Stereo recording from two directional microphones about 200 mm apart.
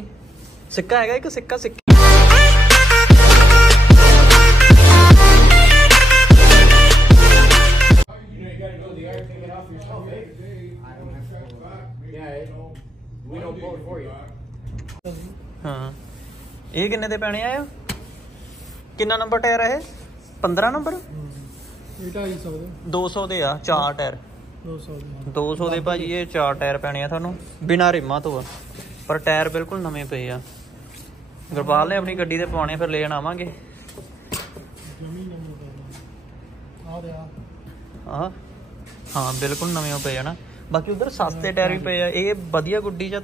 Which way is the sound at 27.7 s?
Centre (ahead or behind).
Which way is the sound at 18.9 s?
20° left (ahead or behind).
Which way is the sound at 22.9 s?
25° left (ahead or behind).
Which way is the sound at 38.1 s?
5° left (ahead or behind).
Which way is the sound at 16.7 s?
10° left (ahead or behind).